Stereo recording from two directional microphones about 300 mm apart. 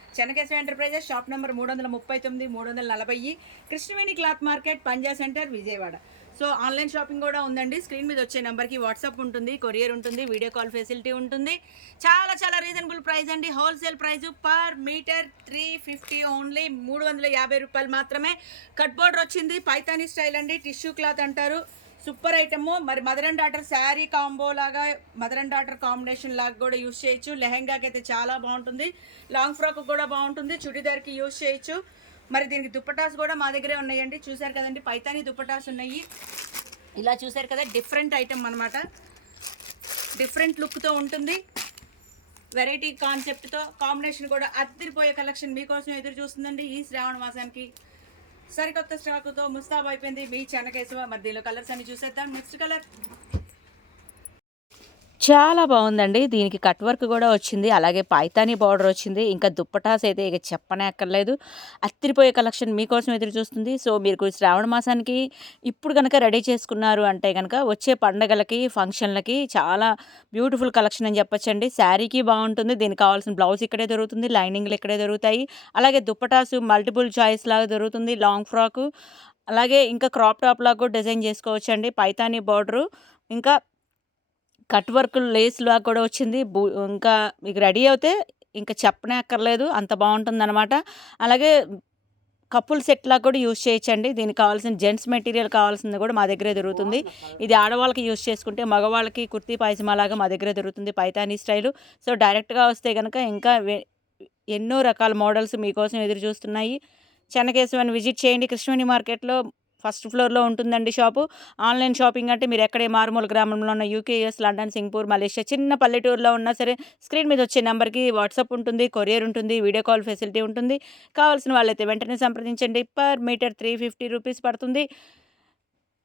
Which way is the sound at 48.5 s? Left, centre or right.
Right.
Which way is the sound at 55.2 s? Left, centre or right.
Centre.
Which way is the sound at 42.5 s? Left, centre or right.
Right.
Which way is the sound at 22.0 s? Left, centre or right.
Centre.